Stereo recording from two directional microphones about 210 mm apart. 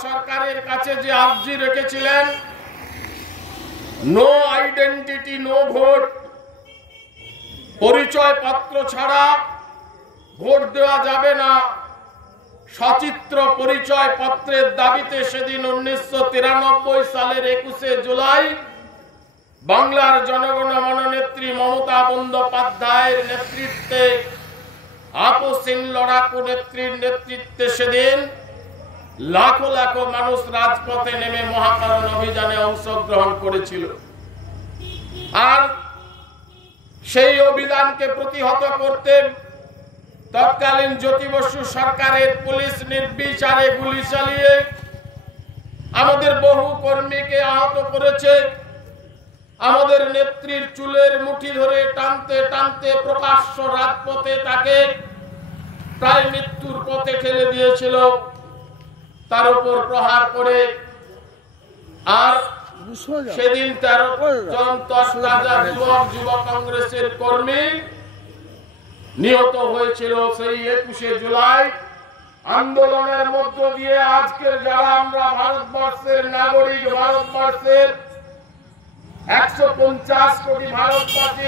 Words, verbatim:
সরকারের কাছে যে আর্জি রেখেছিলেন নো আইডেন্টিটি নো ভোট, পরিচয় পত্র ছাড়া ভোট দেওয়া যাবে না, সচিত্র পরিচয় পত্রের দাবিতে সেদিন উনিশশো তিরানব্বই সালের একুশে জুলাই বাংলার জনগণ নেত্রী মমতা বন্দ্যোপাধ্যায়ের নেতৃত্বে আপসহীন লড়াকু নেত্রীর নেতৃত্বে সেদিন লাখো লাখো মানুষ রাজপথে নেমে মহাকারণ অভিযানে অংশগ্রহণ করেছিল। আর সেই অভিযানকে প্রতিহত করতে তৎকালীন জ্যোতি বসু সরকারের পুলিশ নির্বিচারে গুলি চালিয়ে আমাদের বহু কর্মীকে আহত করেছে। আমাদের নেত্রীর চুলের মুঠি ধরে টানতে টানতে প্রকাশ্য রাজপথে তাকে প্রায় মৃত্যুর পথে ঠেলে দিয়েছিল, তার উপর প্রহার করে। আর সেদিন তেরো জন তরতাজা যুবক যুব কংগ্রেসের কর্মী নিহত হয়েছিল। সেই একুশে জুলাই আন্দোলনের মধ্য দিয়ে আজকে যারা আমরা ভারতবর্ষের নাগরিক, ভারতবর্ষের একশো পঞ্চাশ কোটি ভারতবাসী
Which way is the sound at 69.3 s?
25° right (ahead or behind).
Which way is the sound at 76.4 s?
15° right (ahead or behind).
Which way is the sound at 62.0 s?
Centre (ahead or behind).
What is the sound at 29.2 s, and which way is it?
A man's voice, centre (ahead or behind).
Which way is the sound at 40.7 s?
Centre (ahead or behind).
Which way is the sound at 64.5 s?
Centre (ahead or behind).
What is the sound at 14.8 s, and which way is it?
A man's voice, centre (ahead or behind).